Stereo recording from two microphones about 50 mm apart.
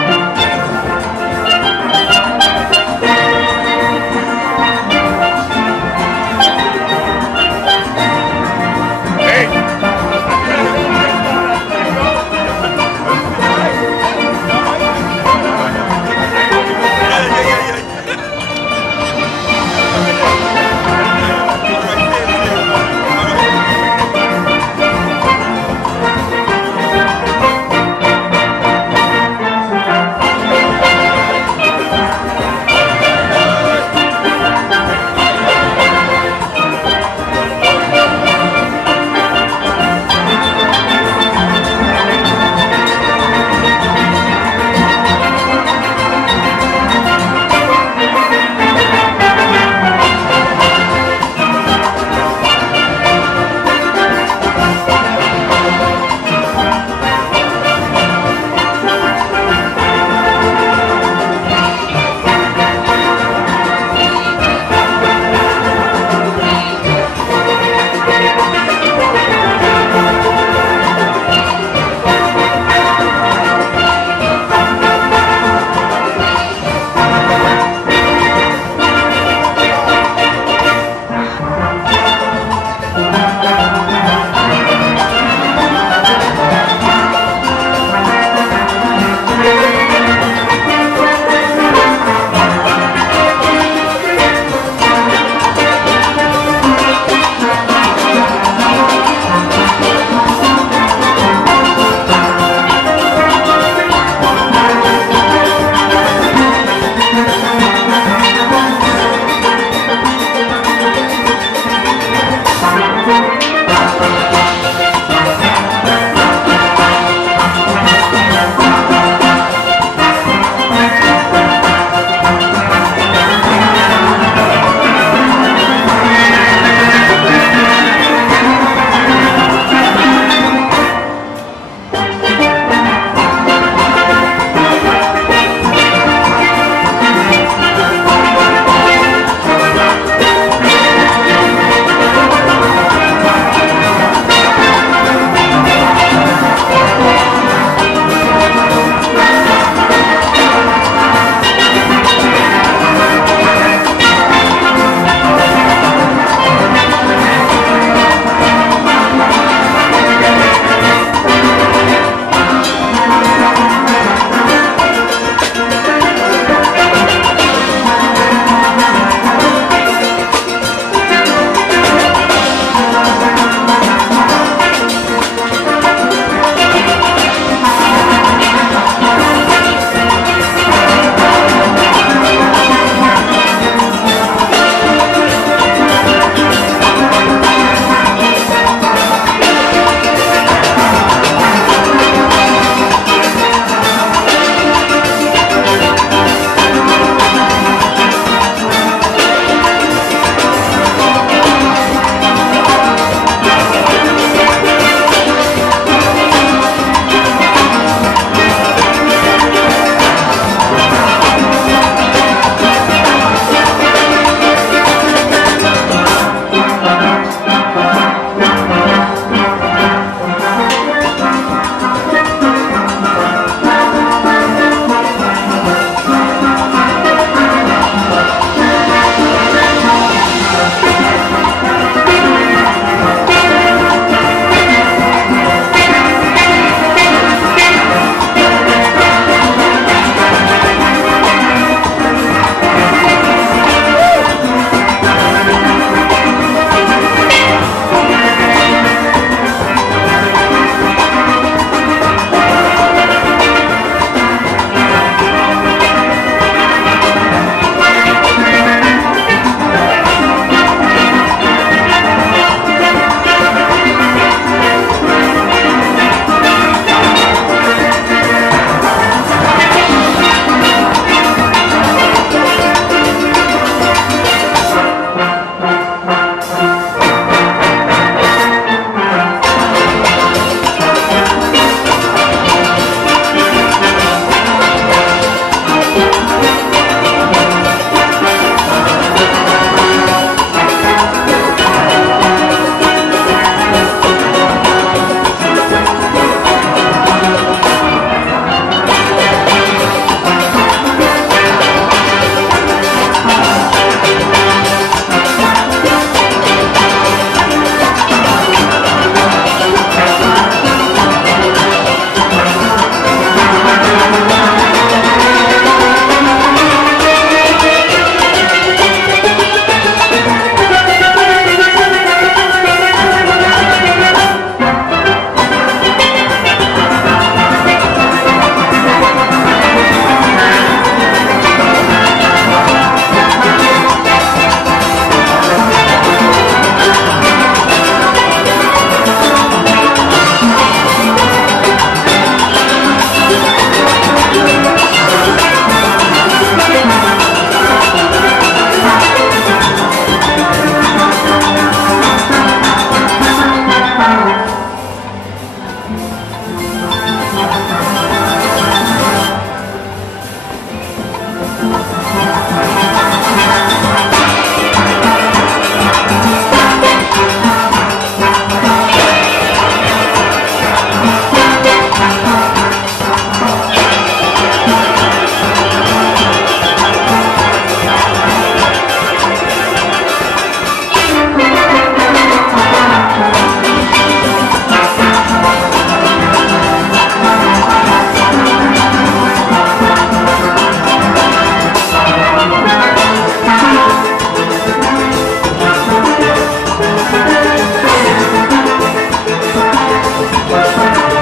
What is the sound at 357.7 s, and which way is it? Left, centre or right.
Music, right.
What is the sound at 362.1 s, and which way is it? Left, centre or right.
Music, left.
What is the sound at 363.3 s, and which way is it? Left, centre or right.
Music, left.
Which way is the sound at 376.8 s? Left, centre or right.
Centre.